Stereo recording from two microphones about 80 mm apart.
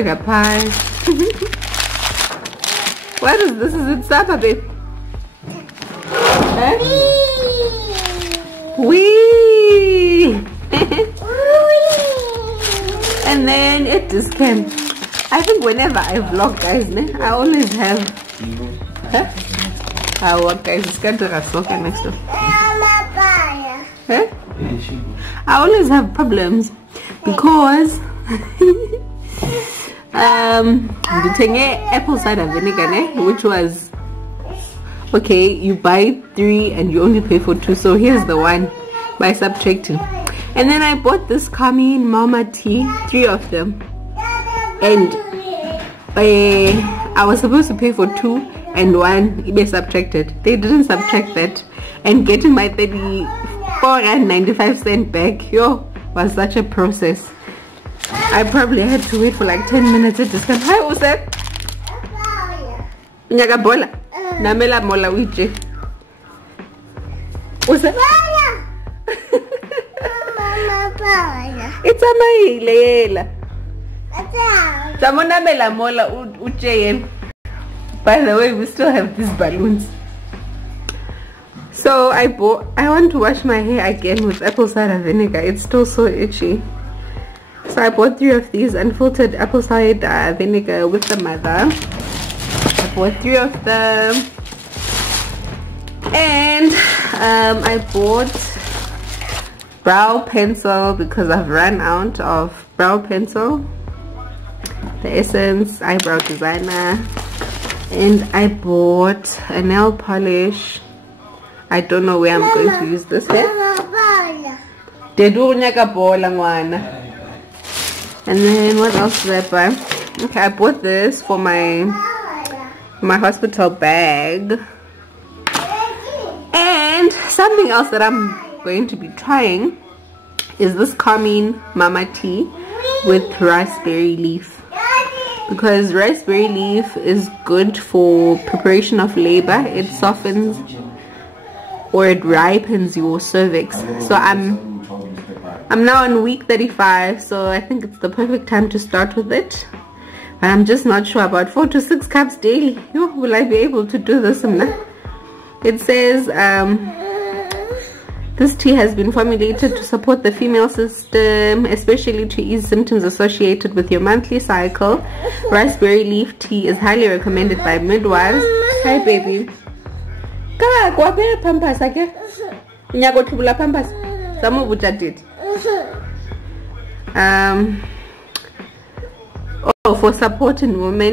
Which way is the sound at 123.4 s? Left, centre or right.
Right.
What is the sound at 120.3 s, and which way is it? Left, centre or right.
Speech, right.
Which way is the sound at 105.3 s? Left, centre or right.
Right.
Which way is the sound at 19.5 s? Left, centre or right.
Centre.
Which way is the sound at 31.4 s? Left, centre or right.
Right.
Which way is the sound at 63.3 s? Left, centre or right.
Right.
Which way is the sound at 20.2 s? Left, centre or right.
Right.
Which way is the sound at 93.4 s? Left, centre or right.
Right.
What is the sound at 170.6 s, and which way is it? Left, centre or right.
A woman's voice, right.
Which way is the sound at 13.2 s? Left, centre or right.
Right.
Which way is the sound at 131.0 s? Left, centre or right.
Right.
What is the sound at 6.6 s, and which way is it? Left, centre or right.
Baby cry, right.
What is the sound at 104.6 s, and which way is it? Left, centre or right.
Music, right.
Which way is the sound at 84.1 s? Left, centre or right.
Centre.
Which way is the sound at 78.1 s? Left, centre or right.
Right.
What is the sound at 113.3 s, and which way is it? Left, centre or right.
Child singing, right.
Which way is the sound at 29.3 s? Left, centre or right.
Right.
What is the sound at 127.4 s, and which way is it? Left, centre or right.
Speech, right.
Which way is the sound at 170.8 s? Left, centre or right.
Right.